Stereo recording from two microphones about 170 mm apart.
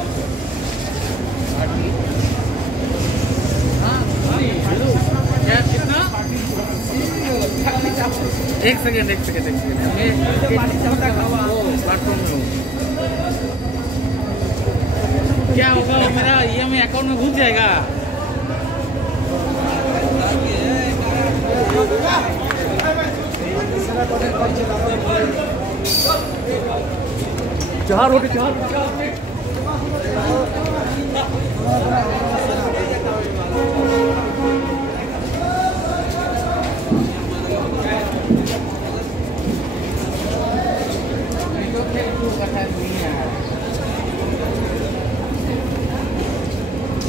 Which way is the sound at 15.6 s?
45° left (ahead or behind).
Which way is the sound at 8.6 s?
60° left (ahead or behind).